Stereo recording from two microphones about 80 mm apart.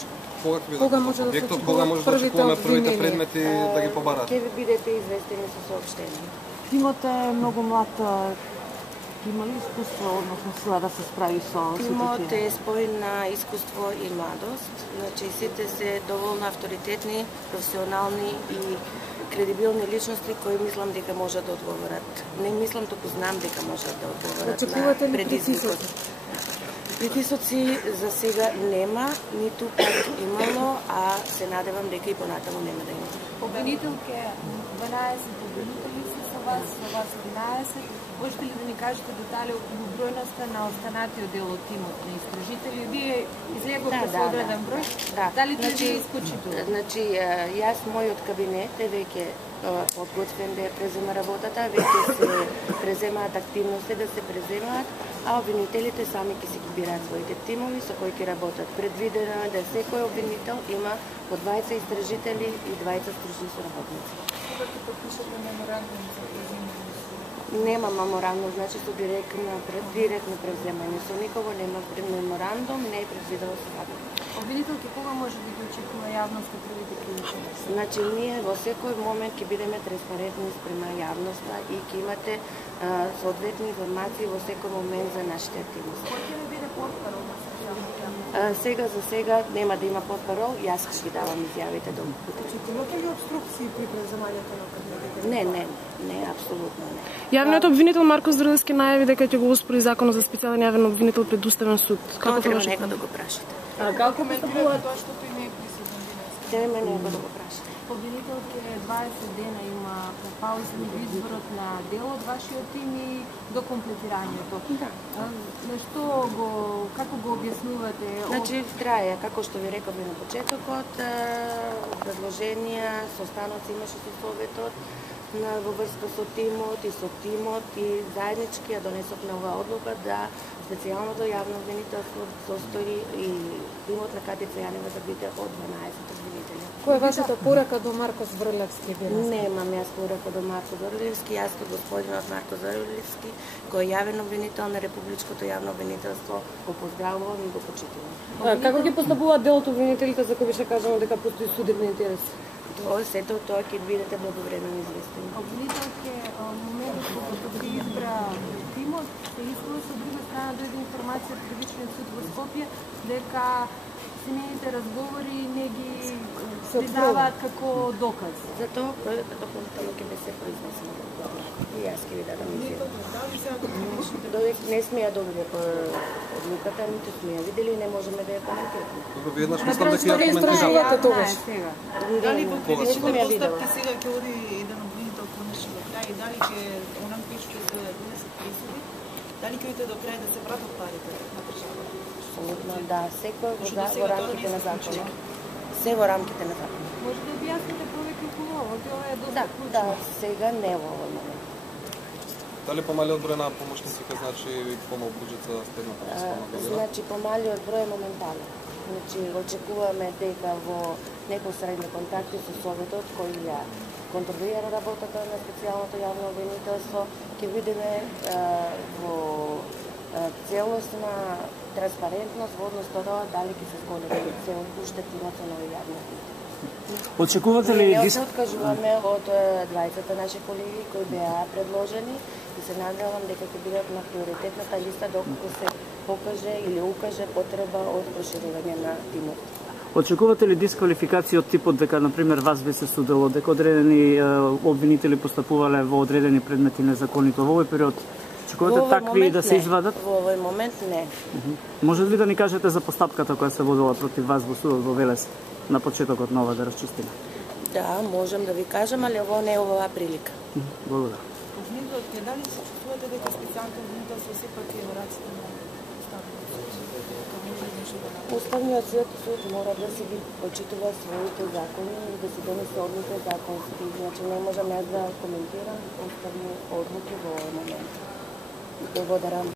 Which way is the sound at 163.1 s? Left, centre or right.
Left.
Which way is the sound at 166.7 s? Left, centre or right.
Left.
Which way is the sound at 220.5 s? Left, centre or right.
Centre.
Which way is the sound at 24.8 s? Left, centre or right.
Left.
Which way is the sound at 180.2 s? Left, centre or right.
Left.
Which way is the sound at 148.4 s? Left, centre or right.
Right.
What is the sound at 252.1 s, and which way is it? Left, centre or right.
Speech, right.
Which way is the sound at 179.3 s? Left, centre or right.
Centre.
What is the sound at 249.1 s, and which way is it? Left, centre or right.
Speech, right.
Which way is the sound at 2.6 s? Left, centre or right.
Left.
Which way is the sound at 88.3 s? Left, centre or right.
Centre.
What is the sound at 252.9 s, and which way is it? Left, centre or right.
Speech, centre.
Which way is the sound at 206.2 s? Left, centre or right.
Centre.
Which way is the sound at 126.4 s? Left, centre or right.
Centre.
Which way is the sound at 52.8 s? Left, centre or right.
Centre.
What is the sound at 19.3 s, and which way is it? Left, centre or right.
Speech, centre.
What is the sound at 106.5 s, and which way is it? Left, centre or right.
Speech, centre.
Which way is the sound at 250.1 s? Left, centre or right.
Centre.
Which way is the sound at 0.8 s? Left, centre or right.
Left.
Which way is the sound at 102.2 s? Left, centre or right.
Centre.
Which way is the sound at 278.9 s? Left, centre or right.
Left.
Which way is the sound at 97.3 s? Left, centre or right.
Centre.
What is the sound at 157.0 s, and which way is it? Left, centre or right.
Speech, centre.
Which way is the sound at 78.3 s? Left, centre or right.
Centre.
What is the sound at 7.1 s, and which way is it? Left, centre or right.
Speech, centre.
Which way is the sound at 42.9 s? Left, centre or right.
Centre.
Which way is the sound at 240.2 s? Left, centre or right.
Right.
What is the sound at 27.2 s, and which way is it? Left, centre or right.
Speech, centre.